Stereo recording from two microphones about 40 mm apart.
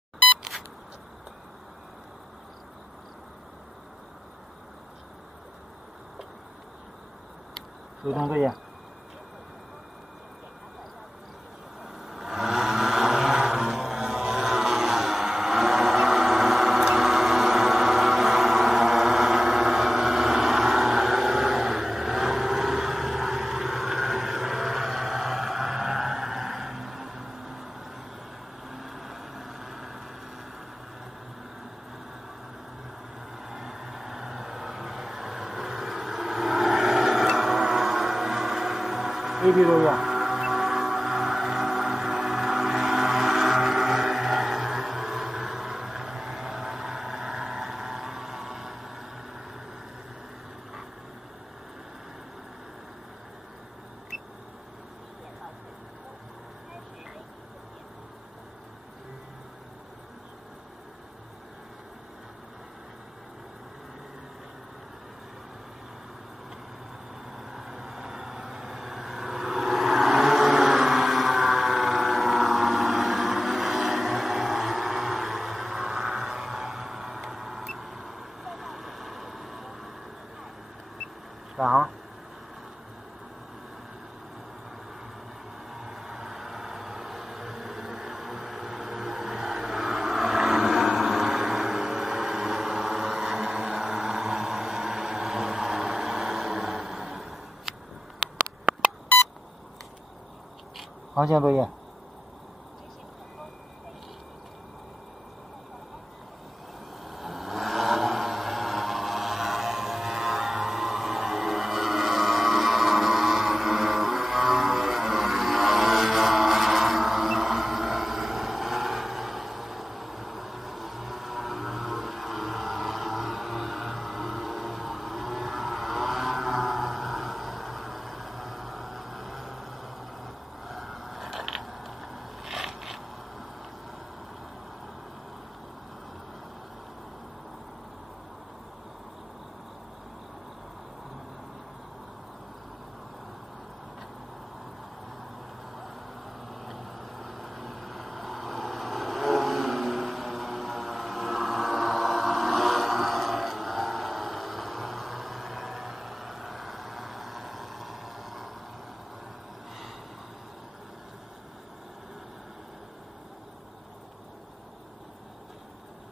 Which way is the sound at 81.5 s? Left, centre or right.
Centre.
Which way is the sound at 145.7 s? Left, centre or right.
Centre.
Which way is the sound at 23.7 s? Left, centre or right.
Centre.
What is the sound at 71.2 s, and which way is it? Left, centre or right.
Vehicle, centre.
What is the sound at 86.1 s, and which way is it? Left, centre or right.
Vehicle, centre.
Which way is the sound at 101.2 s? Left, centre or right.
Centre.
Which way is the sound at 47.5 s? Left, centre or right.
Centre.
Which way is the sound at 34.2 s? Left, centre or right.
Centre.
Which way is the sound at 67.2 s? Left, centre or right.
Centre.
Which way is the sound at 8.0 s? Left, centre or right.
Centre.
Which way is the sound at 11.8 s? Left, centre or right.
Centre.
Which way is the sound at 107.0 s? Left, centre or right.
Centre.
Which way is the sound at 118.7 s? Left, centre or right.
Centre.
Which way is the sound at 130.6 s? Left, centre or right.
Centre.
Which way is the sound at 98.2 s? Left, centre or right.
Centre.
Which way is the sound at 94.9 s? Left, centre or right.
Centre.